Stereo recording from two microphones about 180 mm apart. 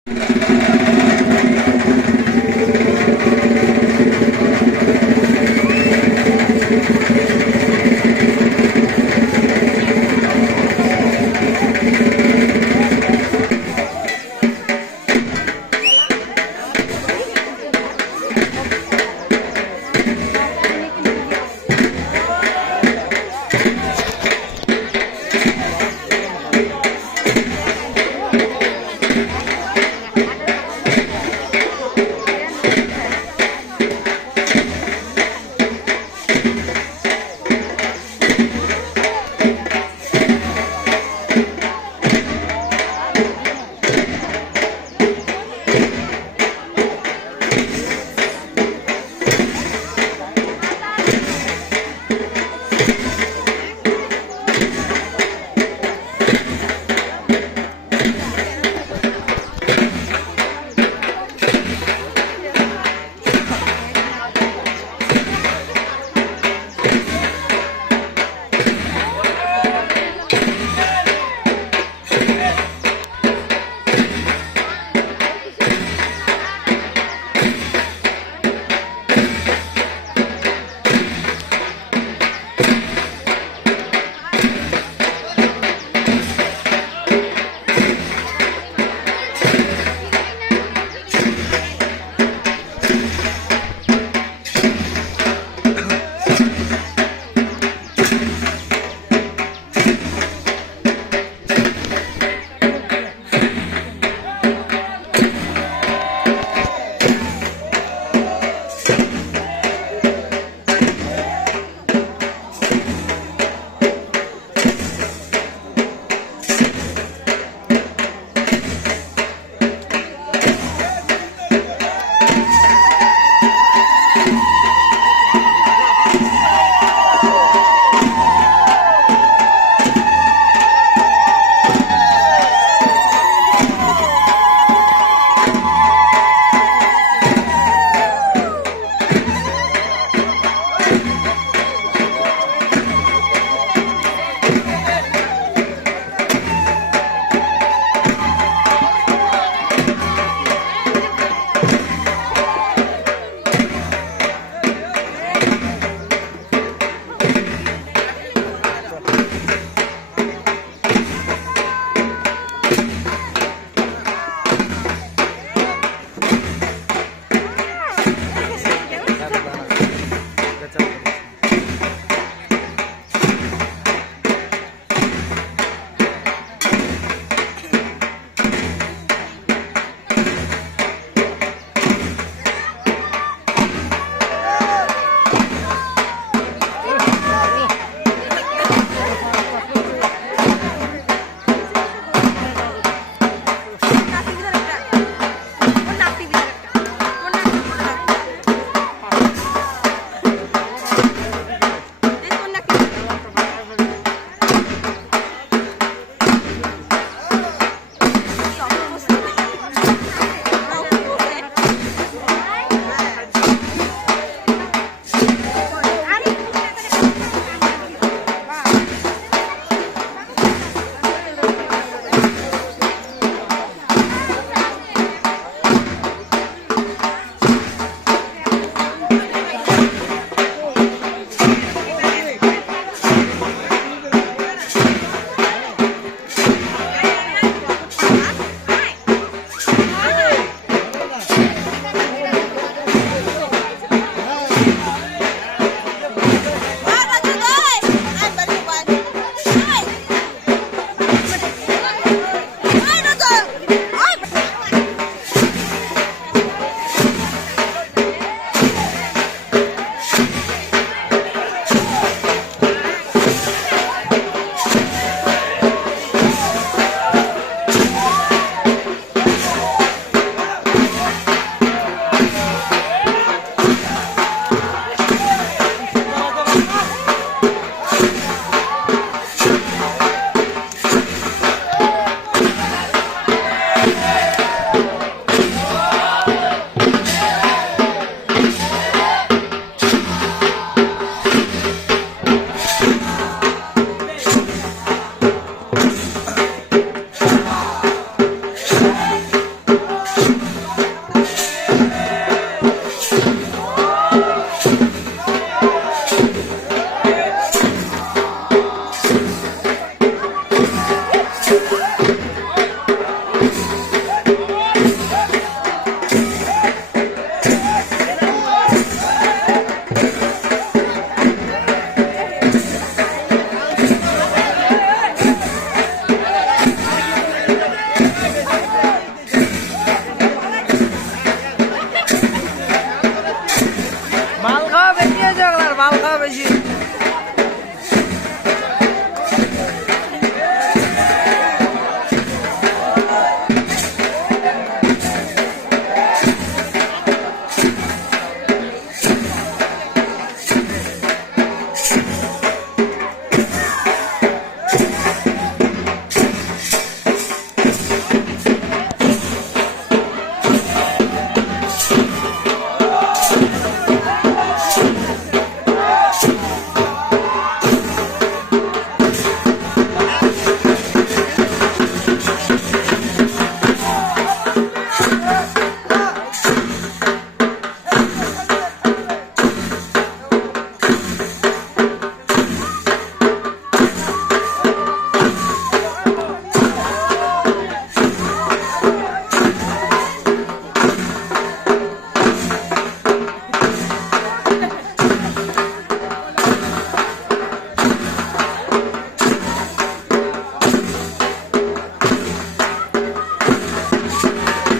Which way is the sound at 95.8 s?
60° right (ahead or behind).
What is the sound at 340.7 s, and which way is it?
Music, 65° right (ahead or behind).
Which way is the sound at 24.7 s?
65° right (ahead or behind).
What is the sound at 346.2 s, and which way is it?
Music, 65° right (ahead or behind).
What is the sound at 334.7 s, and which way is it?
Music, 10° left (ahead or behind).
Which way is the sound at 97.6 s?
70° right (ahead or behind).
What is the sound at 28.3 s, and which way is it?
Music, 70° right (ahead or behind).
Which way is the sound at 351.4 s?
65° right (ahead or behind).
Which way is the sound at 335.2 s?
10° left (ahead or behind).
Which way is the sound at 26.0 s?
60° right (ahead or behind).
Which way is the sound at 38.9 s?
70° right (ahead or behind).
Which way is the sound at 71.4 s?
70° right (ahead or behind).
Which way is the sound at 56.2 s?
70° right (ahead or behind).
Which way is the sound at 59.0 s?
75° right (ahead or behind).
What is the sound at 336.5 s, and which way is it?
Music, 65° right (ahead or behind).